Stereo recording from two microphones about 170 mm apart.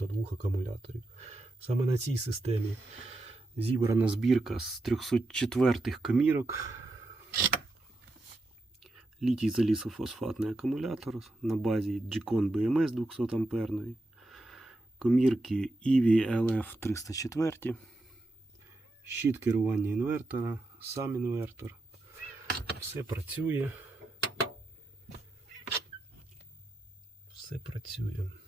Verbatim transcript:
до двох акумуляторів. Саме на цій системі зібрана збірка з трьохсот камірок. Літій залізофосфатний акумулятор на базі Gcon бі ем ес двісті амперний. Комірки і ві ел еф триста чотири. Щит керування інвертора, сам інвертор. Все працює. Все працює.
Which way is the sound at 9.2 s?
5° right (ahead or behind).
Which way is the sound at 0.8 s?
40° right (ahead or behind).